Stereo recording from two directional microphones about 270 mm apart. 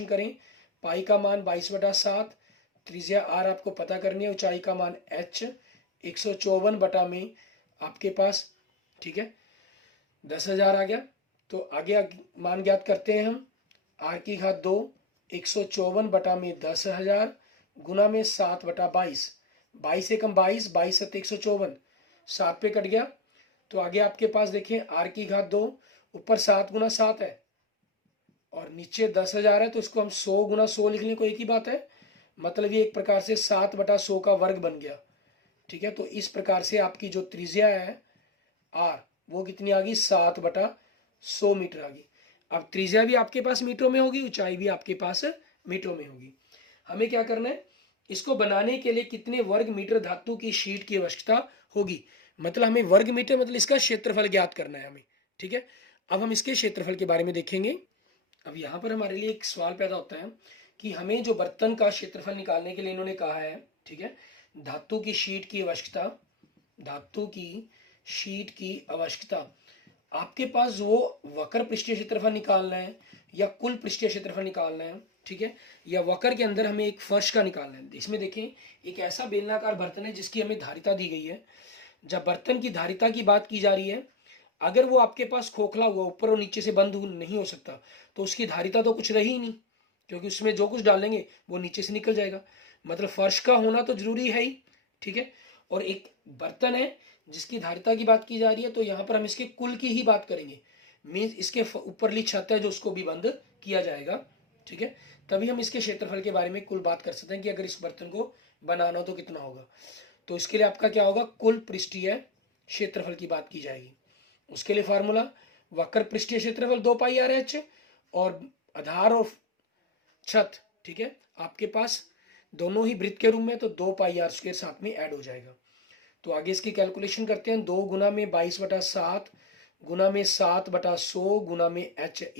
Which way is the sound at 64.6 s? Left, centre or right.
Left.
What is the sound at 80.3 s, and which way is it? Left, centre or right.
Speech, left.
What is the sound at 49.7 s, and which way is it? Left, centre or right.
Speech, left.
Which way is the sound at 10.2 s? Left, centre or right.
Left.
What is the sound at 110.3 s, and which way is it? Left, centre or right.
Speech, left.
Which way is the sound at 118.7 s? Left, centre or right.
Left.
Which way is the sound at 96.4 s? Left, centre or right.
Left.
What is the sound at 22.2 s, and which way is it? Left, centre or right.
Speech, left.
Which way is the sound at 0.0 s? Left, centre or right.
Left.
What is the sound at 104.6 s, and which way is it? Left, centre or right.
Speech, left.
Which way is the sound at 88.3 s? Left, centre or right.
Left.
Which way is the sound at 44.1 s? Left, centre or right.
Left.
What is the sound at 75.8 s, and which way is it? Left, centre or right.
Speech, left.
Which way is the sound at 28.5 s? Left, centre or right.
Left.